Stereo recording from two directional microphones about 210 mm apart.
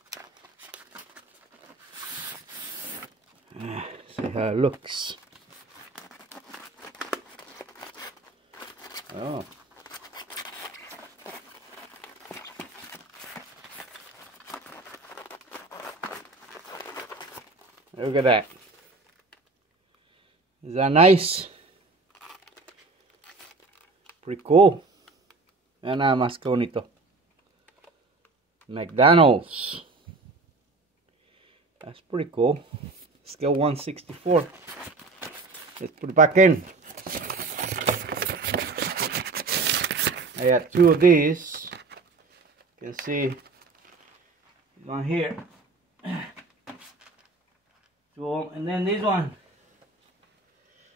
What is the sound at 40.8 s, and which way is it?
Crumpling, 45° right (ahead or behind).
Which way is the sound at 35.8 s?
40° right (ahead or behind).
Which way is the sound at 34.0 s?
30° right (ahead or behind).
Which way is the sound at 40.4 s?
35° right (ahead or behind).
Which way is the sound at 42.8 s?
40° right (ahead or behind).